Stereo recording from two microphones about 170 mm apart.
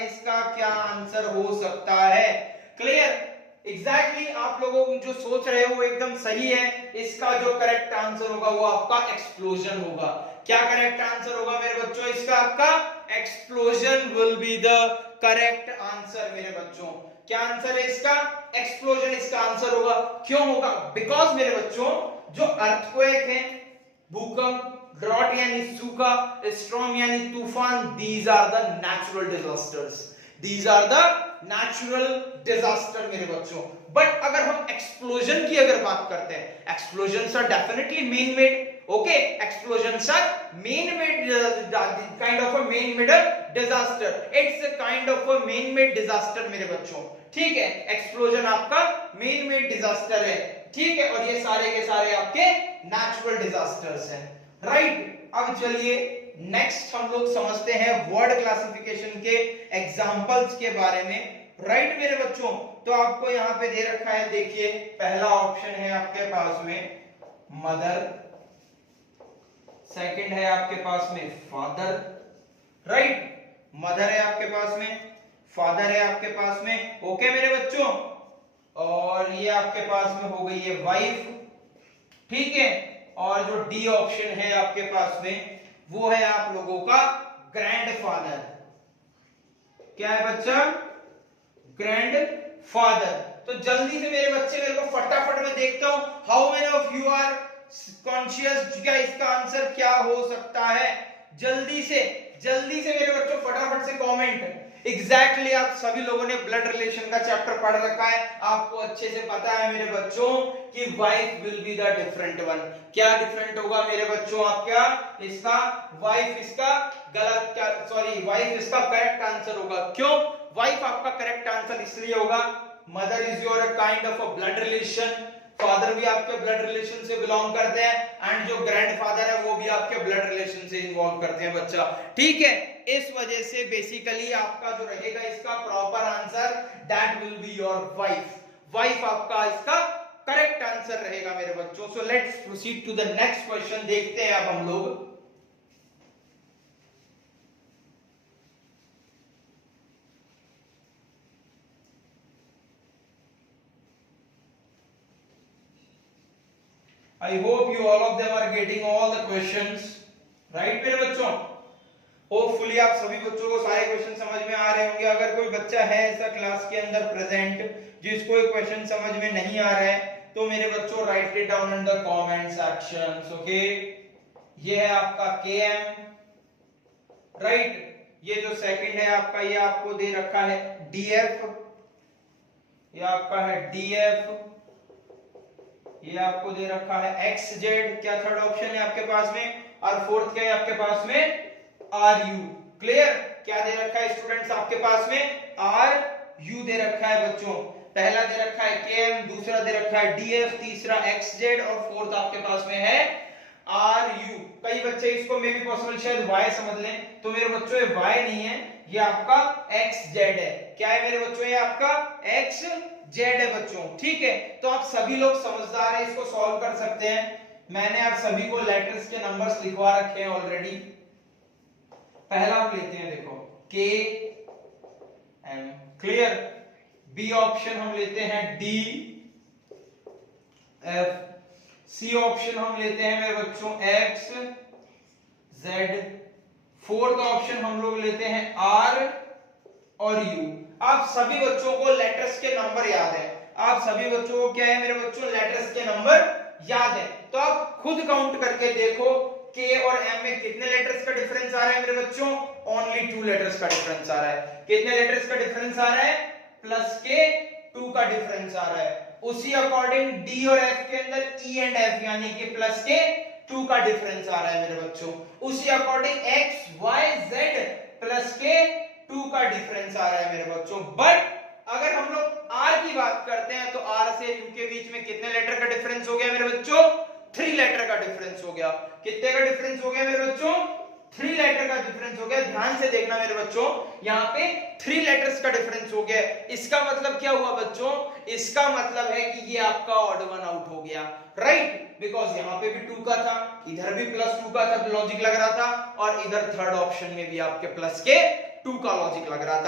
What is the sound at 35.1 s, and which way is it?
A man's voice, centre (ahead or behind).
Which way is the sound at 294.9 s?
5° right (ahead or behind).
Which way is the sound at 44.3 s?
5° right (ahead or behind).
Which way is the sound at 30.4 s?
20° right (ahead or behind).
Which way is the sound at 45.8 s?
5° right (ahead or behind).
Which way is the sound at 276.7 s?
5° left (ahead or behind).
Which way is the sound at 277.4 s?
5° left (ahead or behind).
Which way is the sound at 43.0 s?
20° right (ahead or behind).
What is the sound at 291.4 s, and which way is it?
A man's voice, centre (ahead or behind).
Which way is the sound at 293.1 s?
25° right (ahead or behind).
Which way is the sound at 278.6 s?
Centre (ahead or behind).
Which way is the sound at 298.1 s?
Centre (ahead or behind).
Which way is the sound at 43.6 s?
10° right (ahead or behind).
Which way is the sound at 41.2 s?
10° right (ahead or behind).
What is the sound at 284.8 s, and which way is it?
A man's voice, centre (ahead or behind).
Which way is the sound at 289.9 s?
10° right (ahead or behind).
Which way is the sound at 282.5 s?
15° right (ahead or behind).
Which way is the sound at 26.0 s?
10° right (ahead or behind).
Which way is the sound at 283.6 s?
5° right (ahead or behind).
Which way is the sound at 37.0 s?
5° right (ahead or behind).